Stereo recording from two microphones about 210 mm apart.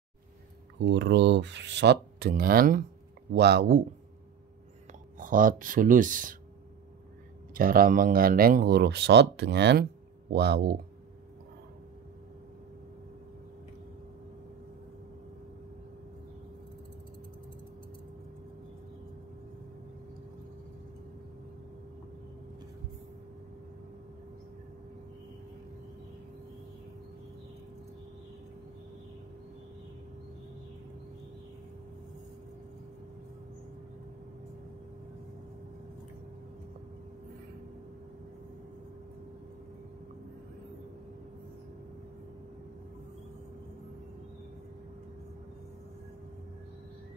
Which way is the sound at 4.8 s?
40° right (ahead or behind).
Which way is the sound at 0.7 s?
55° right (ahead or behind).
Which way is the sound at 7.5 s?
45° right (ahead or behind).